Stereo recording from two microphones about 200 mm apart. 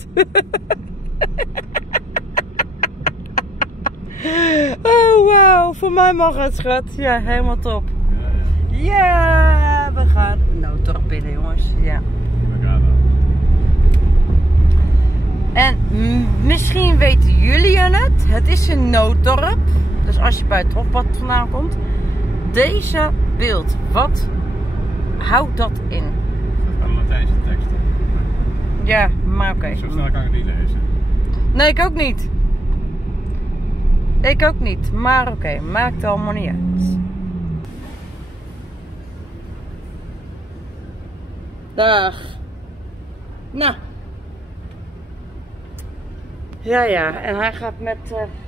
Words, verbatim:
Oh, wauw. Voor mij mag het, schat. Ja, helemaal top. Ja, ja. Ja, we gaan nou toch binnen, jongens. Ja. En misschien weten jullie het. Het is een nooddorp. Dus als je bij het Hofbad vandaan komt. Deze beeld. Wat houdt dat in? Dat is een Latijnse tekst. Ja, maar oké. Okay. Zo snel kan ik het niet lezen. Nee, ik ook niet. Ik ook niet. Maar oké, okay, maakt allemaal niet uit. Dag. Nou. Ja, ja. En hij gaat met uh,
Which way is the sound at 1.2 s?
40° left (ahead or behind).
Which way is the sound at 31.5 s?
20° left (ahead or behind).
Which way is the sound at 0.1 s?
55° left (ahead or behind).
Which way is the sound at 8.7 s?
5° right (ahead or behind).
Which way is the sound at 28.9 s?
10° left (ahead or behind).